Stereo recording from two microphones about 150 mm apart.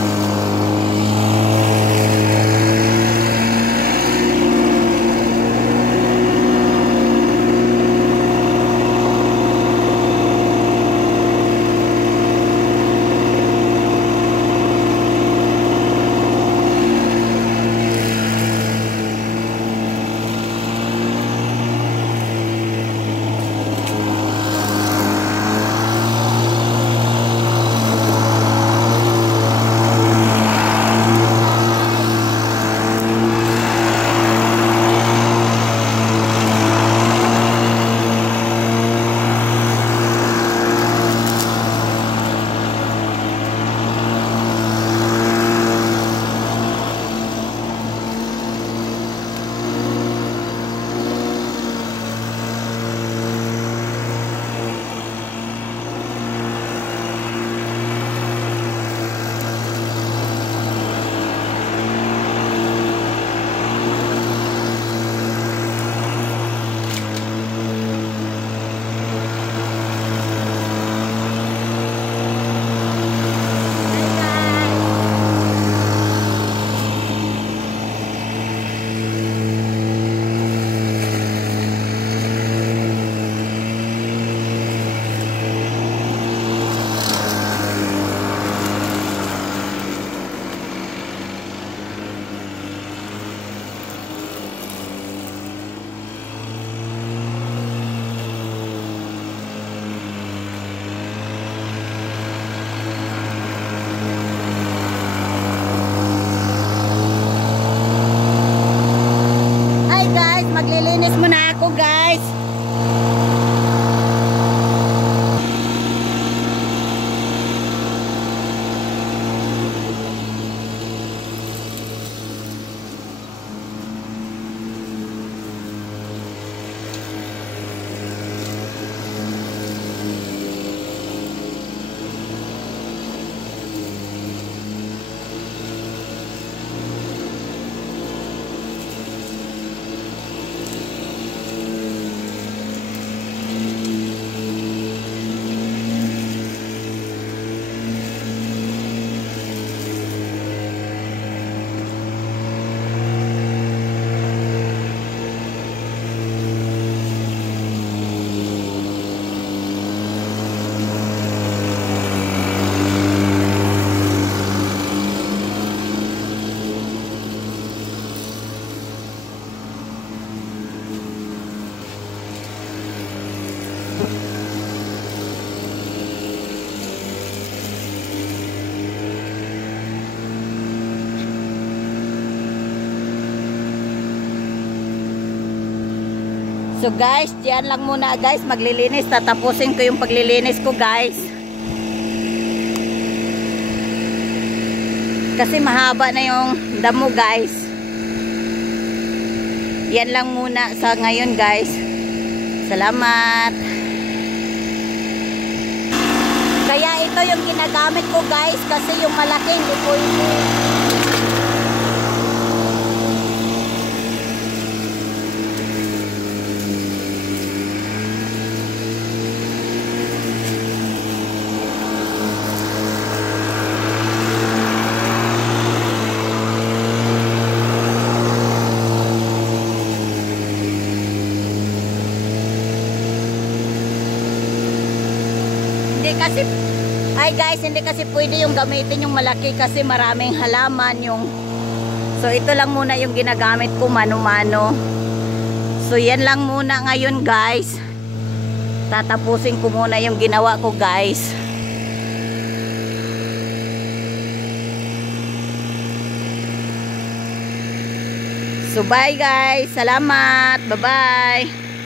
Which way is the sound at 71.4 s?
10° left (ahead or behind).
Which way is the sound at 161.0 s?
15° left (ahead or behind).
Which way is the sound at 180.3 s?
80° left.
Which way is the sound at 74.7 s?
5° right (ahead or behind).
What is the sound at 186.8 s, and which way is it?
Speech, 40° left (ahead or behind).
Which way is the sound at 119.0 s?
40° right (ahead or behind).